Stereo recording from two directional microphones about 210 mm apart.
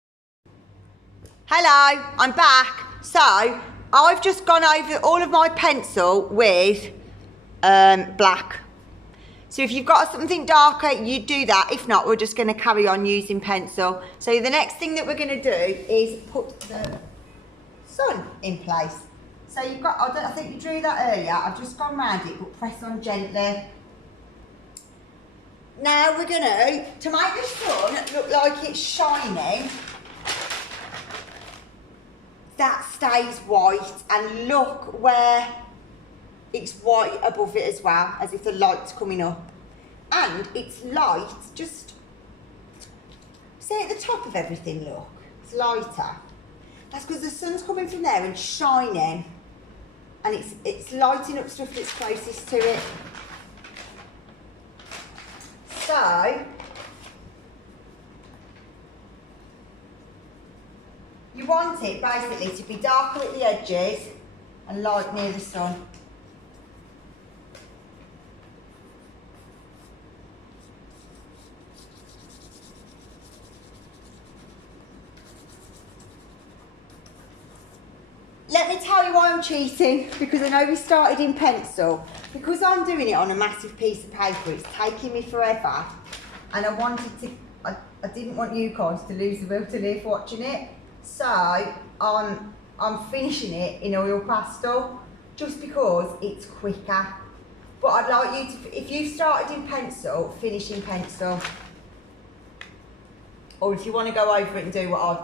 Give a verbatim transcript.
Hello, I'm back. So, I've just gone over all of my pencil with um, black. So if you've got something darker, you do that. If not, we're just going to carry on using pencil. So the next thing that we're going to do is put the sun in place. So you've got, I, don't, I think you drew that earlier. I've just gone round it, but press on gently. Now we're going to, to make the sun look like it's shining, that stays white, and look where it's white above it as well, as if the light's coming up. And it's light, just, see at the top of everything, look, it's lighter. That's because the sun's coming from there and shining, and it's, it's lighting up stuff that's closest to it. So, you want it basically to be darker at the edges and light near the sun. Let me tell you why I'm cheating, because I know we started in pencil. Because I'm doing it on a massive piece of paper, it's taking me forever, and I wanted to, I, I didn't want you guys to lose the will to live watching it. So I'm, I'm finishing it in oil pastel, just because it's quicker. But I'd like you to, if you started in pencil, finish in pencil. Or if you want to go over it and do what I've done.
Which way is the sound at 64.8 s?
25° left (ahead or behind).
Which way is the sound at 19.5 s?
15° left (ahead or behind).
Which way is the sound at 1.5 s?
Centre (ahead or behind).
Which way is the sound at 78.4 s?
30° left (ahead or behind).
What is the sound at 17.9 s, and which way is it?
A woman's voice, 40° left (ahead or behind).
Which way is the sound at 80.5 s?
40° left (ahead or behind).